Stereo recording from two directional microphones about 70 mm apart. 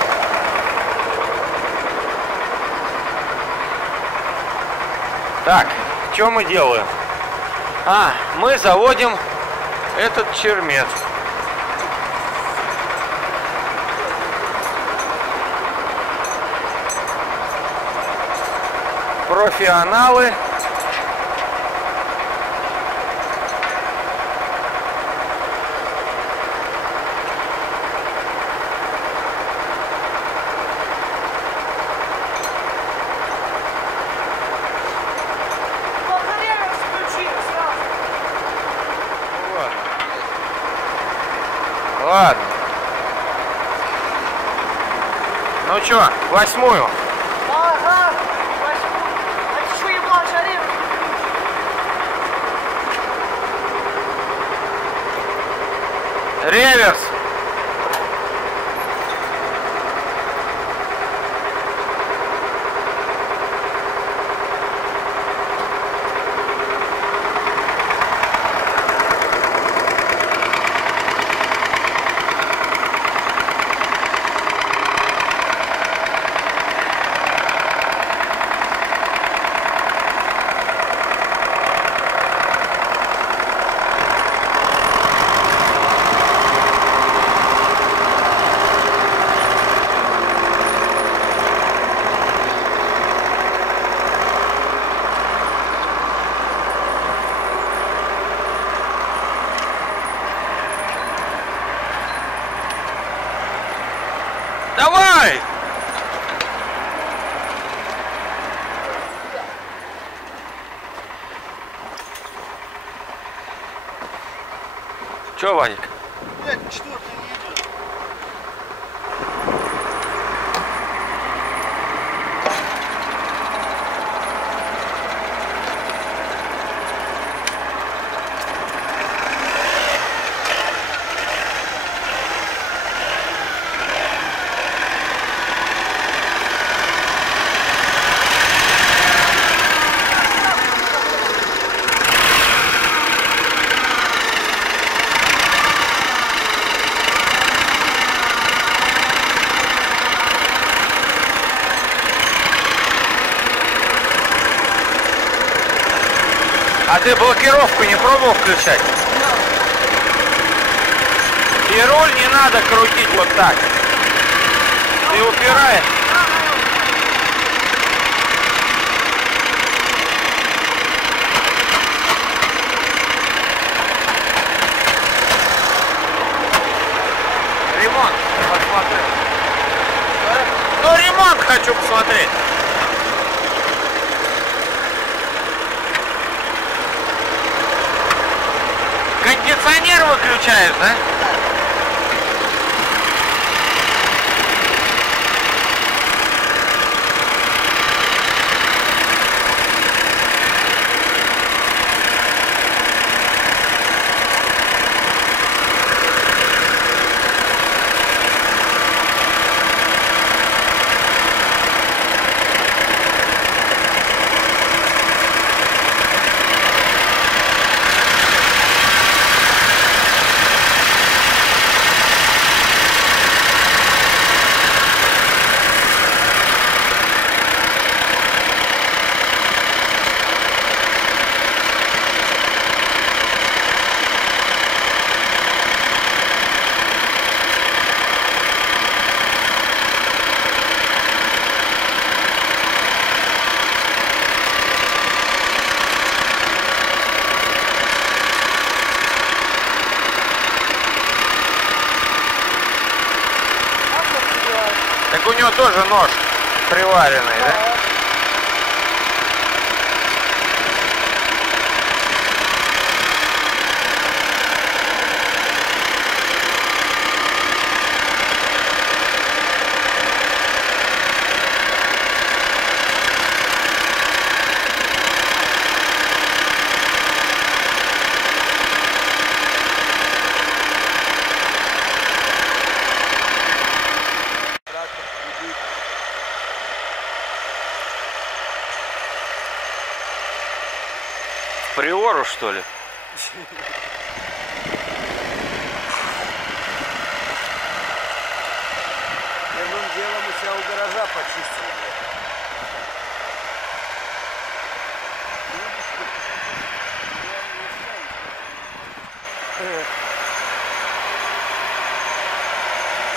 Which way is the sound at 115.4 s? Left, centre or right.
Centre.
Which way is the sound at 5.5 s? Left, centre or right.
Centre.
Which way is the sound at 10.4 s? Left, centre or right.
Centre.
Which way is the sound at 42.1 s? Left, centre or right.
Centre.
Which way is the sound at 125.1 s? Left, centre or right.
Centre.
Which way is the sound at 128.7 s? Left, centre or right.
Centre.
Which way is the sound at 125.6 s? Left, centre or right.
Centre.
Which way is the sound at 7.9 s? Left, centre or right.
Centre.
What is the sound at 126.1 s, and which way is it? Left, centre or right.
Vehicle, centre.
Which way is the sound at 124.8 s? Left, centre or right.
Centre.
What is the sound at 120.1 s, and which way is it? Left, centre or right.
Vehicle, right.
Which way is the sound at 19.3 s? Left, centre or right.
Right.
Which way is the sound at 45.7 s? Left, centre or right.
Centre.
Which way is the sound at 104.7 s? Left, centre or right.
Centre.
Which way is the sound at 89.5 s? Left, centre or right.
Right.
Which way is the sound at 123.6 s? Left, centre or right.
Right.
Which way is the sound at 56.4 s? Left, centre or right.
Centre.